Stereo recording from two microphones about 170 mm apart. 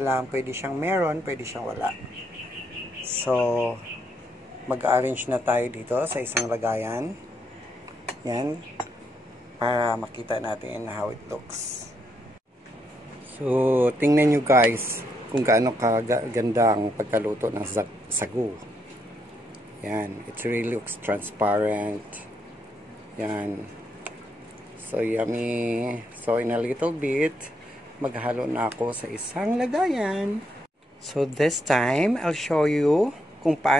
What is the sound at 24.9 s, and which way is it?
Speech, 10° right (ahead or behind).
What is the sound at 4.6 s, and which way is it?
Speech, 15° right (ahead or behind).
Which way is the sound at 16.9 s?
15° right (ahead or behind).